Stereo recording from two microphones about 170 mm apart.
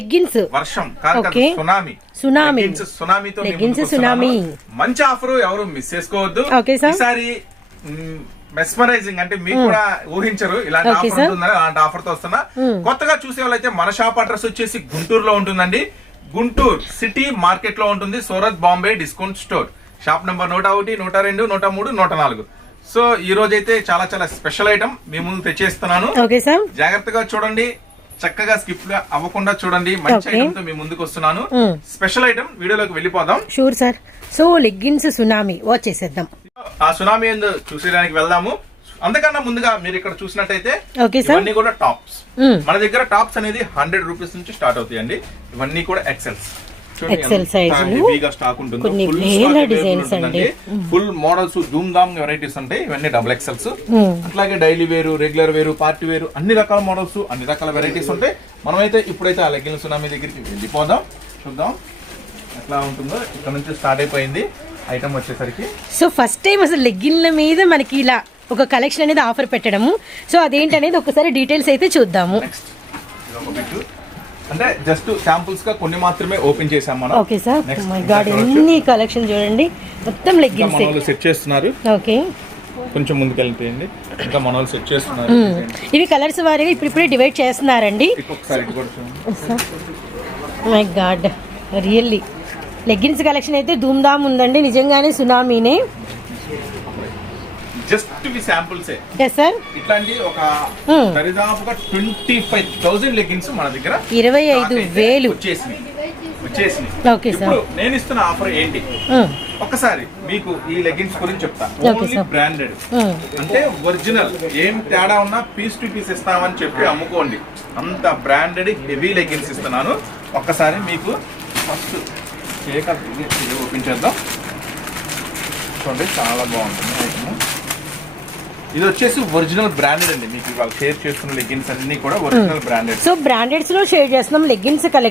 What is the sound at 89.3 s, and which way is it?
A woman's voice, 10° left (ahead or behind).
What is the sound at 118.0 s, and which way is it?
Speech, centre (ahead or behind).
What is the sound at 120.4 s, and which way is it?
Speech, 5° left (ahead or behind).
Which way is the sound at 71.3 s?
5° right (ahead or behind).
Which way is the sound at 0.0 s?
5° left (ahead or behind).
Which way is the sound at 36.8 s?
Centre (ahead or behind).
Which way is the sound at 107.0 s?
Centre (ahead or behind).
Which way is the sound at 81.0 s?
65° right (ahead or behind).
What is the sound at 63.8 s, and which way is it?
Speech, centre (ahead or behind).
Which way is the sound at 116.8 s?
10° right (ahead or behind).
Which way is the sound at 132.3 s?
10° right (ahead or behind).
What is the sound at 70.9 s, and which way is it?
A woman's voice, 10° left (ahead or behind).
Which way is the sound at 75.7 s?
25° right (ahead or behind).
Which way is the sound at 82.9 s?
45° right (ahead or behind).